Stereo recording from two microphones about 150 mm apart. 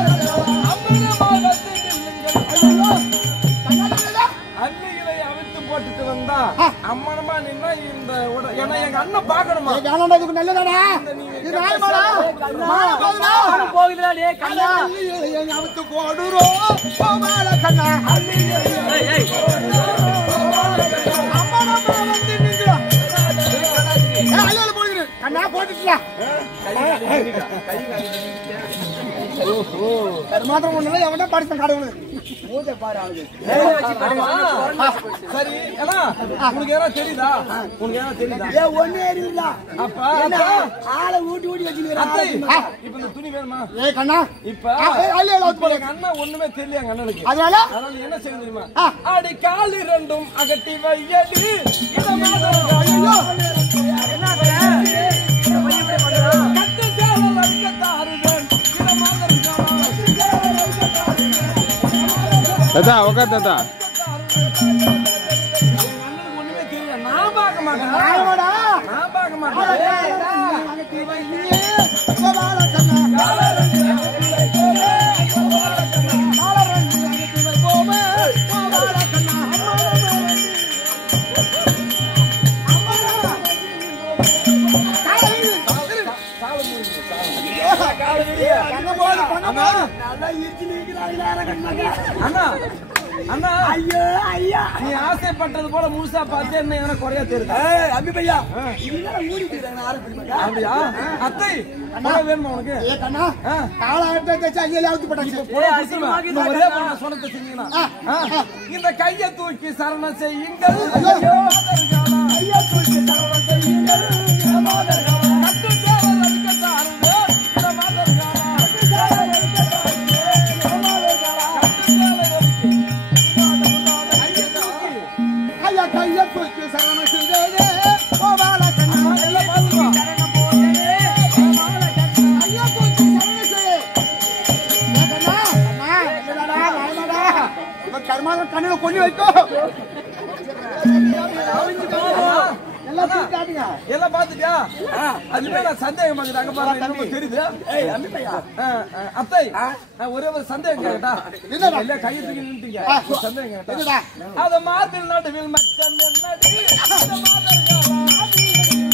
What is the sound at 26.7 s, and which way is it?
Speech, 50° left (ahead or behind).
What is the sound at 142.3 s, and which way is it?
Speech, 25° left (ahead or behind).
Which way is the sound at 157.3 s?
25° left (ahead or behind).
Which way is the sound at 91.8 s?
20° left (ahead or behind).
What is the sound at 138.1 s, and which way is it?
A man's voice, 15° right (ahead or behind).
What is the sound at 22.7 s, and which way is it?
Jingle bell, 10° left (ahead or behind).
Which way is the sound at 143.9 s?
25° left (ahead or behind).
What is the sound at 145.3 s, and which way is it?
Speech, 25° left (ahead or behind).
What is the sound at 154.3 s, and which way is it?
Speech, 30° left (ahead or behind).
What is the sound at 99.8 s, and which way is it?
A man's voice, 25° left (ahead or behind).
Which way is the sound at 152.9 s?
20° right (ahead or behind).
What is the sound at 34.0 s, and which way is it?
A man's voice, 35° left (ahead or behind).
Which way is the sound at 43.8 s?
25° right (ahead or behind).